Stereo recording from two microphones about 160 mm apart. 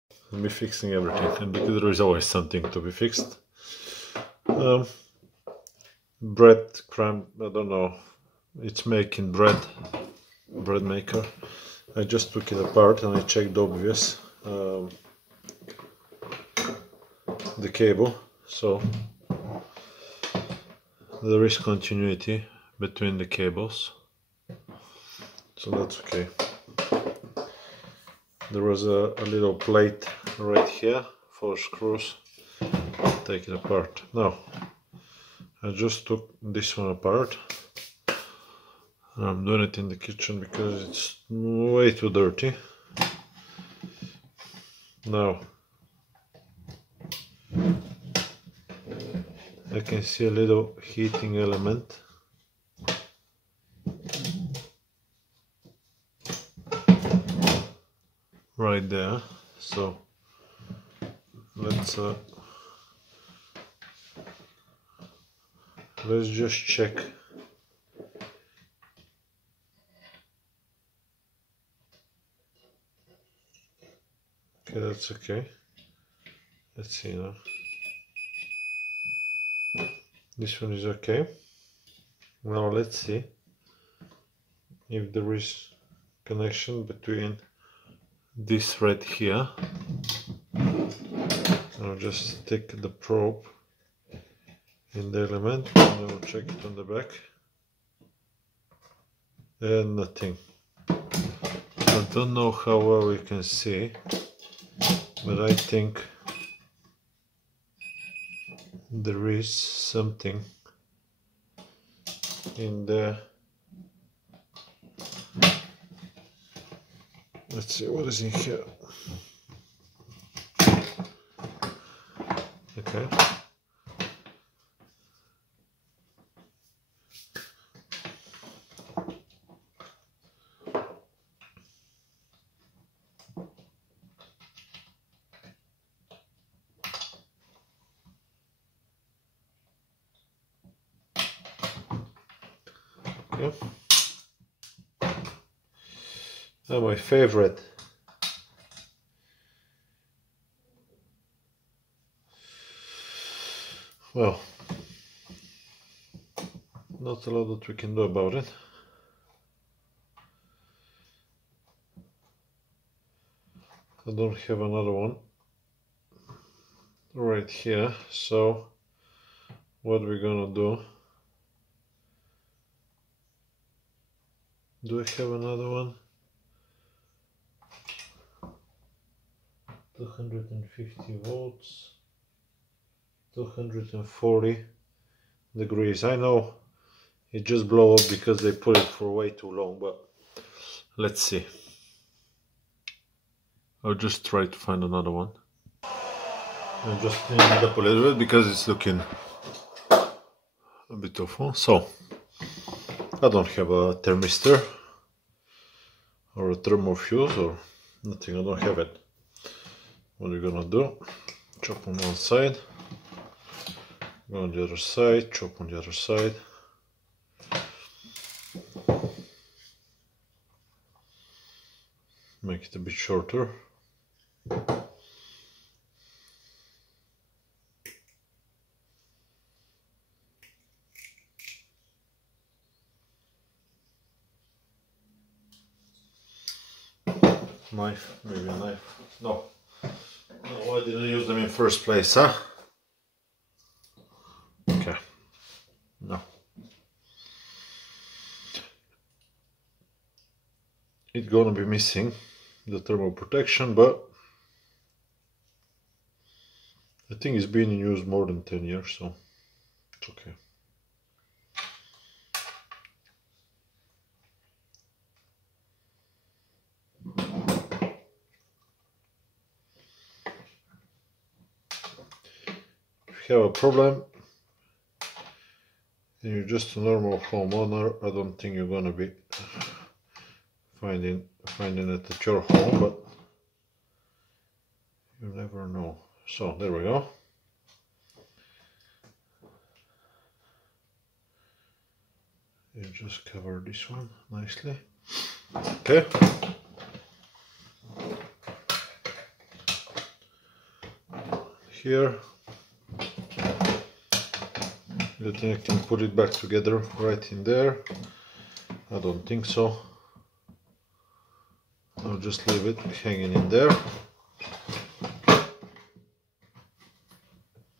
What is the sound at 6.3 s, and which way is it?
Speech, 10° right (ahead or behind).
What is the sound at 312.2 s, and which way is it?
Speech, centre (ahead or behind).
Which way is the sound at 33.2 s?
5° right (ahead or behind).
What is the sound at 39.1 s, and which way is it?
Speech, centre (ahead or behind).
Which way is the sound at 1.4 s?
10° right (ahead or behind).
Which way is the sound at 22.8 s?
Centre (ahead or behind).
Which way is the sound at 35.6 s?
10° right (ahead or behind).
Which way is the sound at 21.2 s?
10° right (ahead or behind).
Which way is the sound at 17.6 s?
15° right (ahead or behind).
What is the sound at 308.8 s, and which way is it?
Speech, 15° left (ahead or behind).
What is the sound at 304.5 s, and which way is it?
Speech, 5° right (ahead or behind).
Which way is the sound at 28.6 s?
15° right (ahead or behind).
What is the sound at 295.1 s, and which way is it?
Dog, centre (ahead or behind).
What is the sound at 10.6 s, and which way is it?
Speech, 10° right (ahead or behind).